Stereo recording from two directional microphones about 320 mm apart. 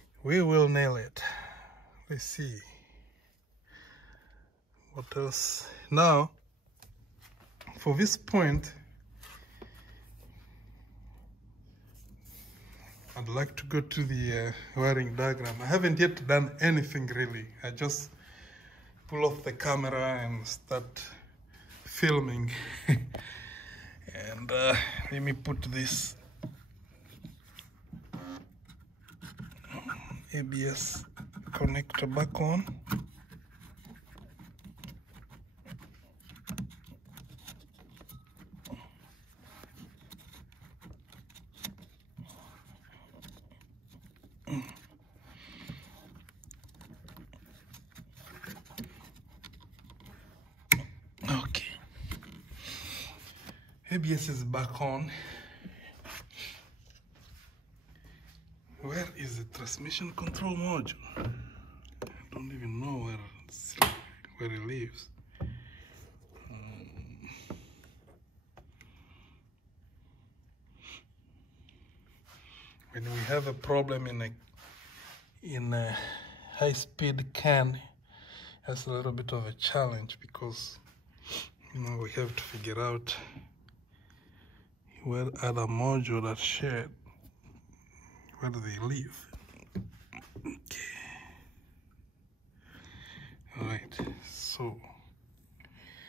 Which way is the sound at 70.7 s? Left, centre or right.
Centre.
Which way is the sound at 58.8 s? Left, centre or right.
Centre.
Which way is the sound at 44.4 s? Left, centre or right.
Centre.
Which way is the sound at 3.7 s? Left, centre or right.
Centre.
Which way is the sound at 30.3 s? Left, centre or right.
Centre.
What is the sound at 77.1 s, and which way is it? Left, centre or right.
Speech, centre.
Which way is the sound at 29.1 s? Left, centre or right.
Centre.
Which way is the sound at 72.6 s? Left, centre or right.
Centre.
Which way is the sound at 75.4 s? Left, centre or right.
Centre.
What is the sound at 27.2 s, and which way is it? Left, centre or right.
Dog, centre.